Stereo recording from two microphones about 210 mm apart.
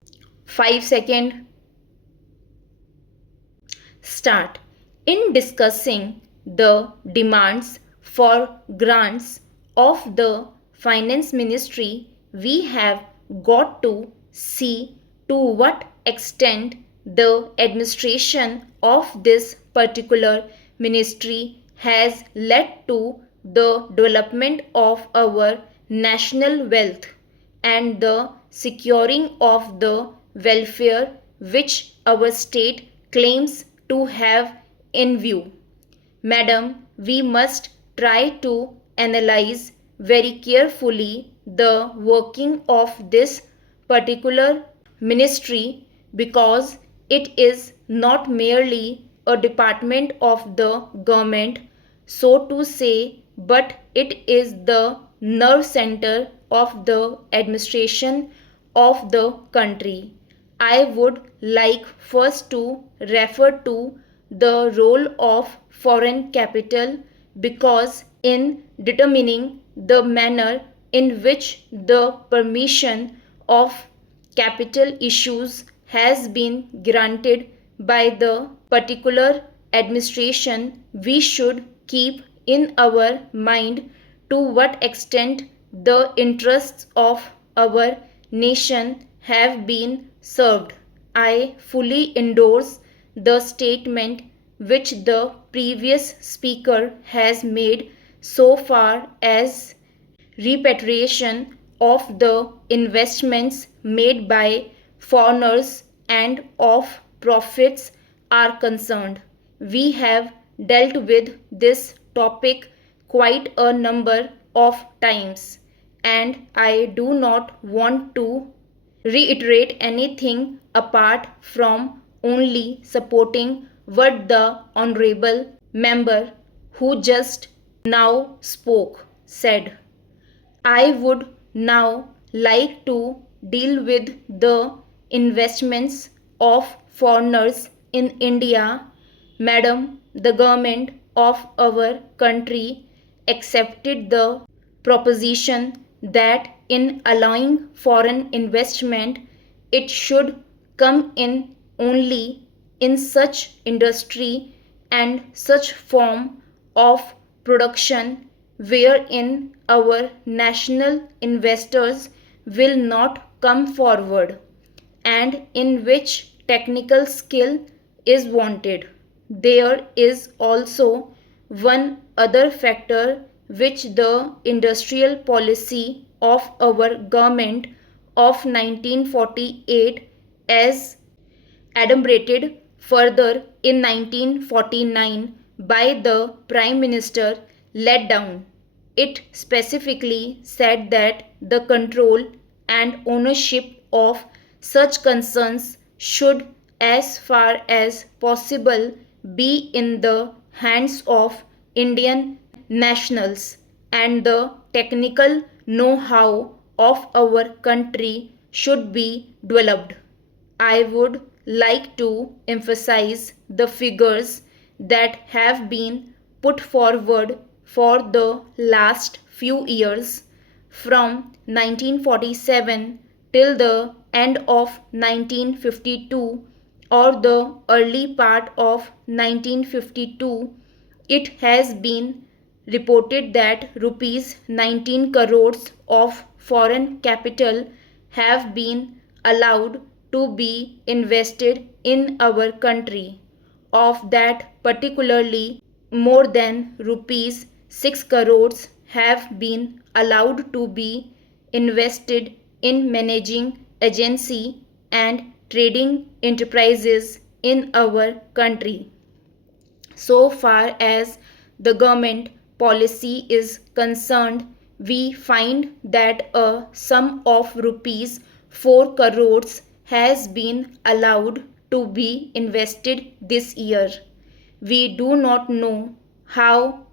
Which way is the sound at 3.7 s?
45° left (ahead or behind).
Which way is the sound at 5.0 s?
45° left (ahead or behind).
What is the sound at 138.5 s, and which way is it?
A woman's voice, 45° left (ahead or behind).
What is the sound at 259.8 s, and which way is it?
A woman's voice, 45° left (ahead or behind).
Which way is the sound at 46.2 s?
45° left (ahead or behind).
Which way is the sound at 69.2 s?
45° left (ahead or behind).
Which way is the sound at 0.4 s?
45° left (ahead or behind).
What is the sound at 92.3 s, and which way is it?
A woman's voice, 45° left (ahead or behind).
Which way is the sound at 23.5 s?
45° left (ahead or behind).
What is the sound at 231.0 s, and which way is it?
A woman's voice, 45° left (ahead or behind).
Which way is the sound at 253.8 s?
45° left (ahead or behind).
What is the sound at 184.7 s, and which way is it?
Speech, 45° left (ahead or behind).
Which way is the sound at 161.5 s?
45° left (ahead or behind).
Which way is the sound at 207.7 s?
50° left (ahead or behind).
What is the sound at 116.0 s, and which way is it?
A woman's voice, 45° left (ahead or behind).